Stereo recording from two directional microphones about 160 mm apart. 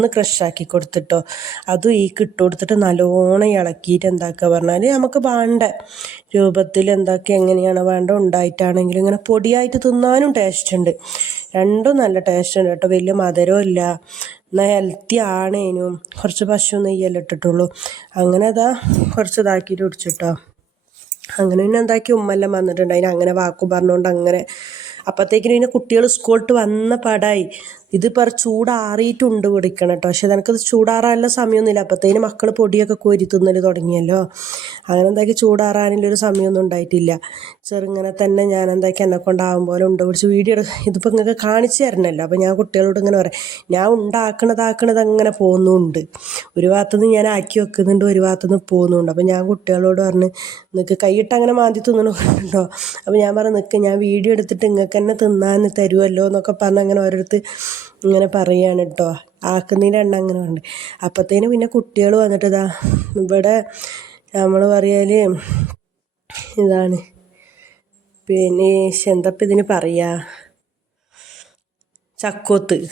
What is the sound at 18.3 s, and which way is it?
Speech, 20° right (ahead or behind).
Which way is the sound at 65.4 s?
10° right (ahead or behind).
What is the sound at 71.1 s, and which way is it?
Owl, centre (ahead or behind).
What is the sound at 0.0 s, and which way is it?
Speech, 20° right (ahead or behind).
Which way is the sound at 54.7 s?
25° right (ahead or behind).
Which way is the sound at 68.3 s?
20° right (ahead or behind).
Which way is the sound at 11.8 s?
15° right (ahead or behind).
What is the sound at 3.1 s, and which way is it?
Speech, 10° left (ahead or behind).